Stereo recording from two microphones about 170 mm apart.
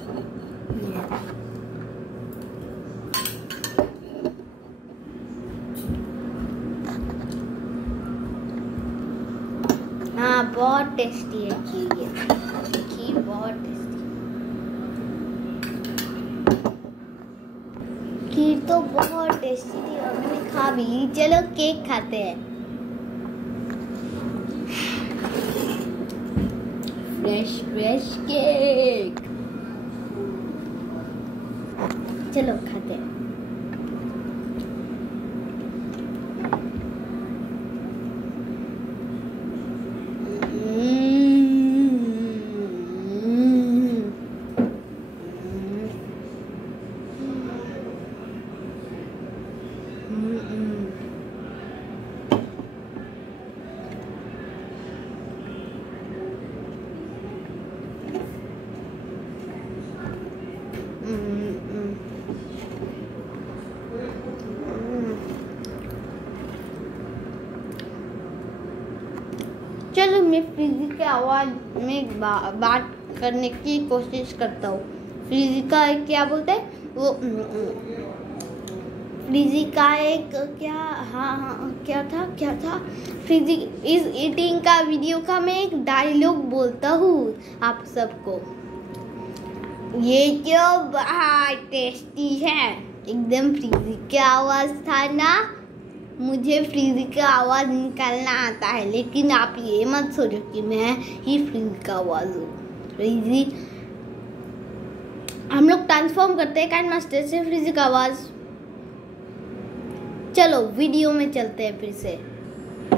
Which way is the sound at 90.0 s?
Centre (ahead or behind).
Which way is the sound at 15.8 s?
35° right (ahead or behind).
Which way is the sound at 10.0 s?
Centre (ahead or behind).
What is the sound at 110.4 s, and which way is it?
A woman's voice, 5° left (ahead or behind).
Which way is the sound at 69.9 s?
5° left (ahead or behind).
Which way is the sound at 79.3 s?
Centre (ahead or behind).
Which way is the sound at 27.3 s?
30° left (ahead or behind).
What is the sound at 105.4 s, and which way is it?
A woman's voice, centre (ahead or behind).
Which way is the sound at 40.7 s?
30° left (ahead or behind).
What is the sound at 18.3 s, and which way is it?
Child singing, centre (ahead or behind).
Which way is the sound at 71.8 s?
Centre (ahead or behind).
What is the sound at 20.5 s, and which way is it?
A child's voice, centre (ahead or behind).